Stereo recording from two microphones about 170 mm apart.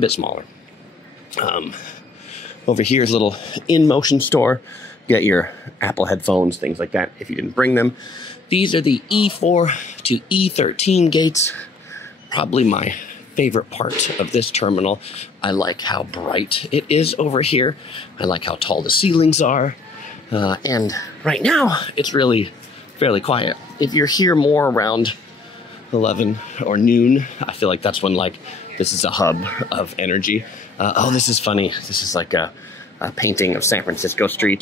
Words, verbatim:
a bit smaller. Um, over here is a little in-motion store. You got your Apple headphones, things like that, if you didn't bring them. These are the E four to E thirteen gates. Probably my favorite part of this terminal. I like how bright it is over here. I like how tall the ceilings are. Uh, and right now, it's really fairly quiet. If you're here more around eleven or noon, I feel like that's when like this is a hub of energy. Uh, oh, this is funny. This is like a, a painting of San Francisco streets.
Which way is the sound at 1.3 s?
50° left (ahead or behind).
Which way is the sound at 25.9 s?
40° left (ahead or behind).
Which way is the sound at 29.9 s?
50° left (ahead or behind).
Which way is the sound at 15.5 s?
25° left (ahead or behind).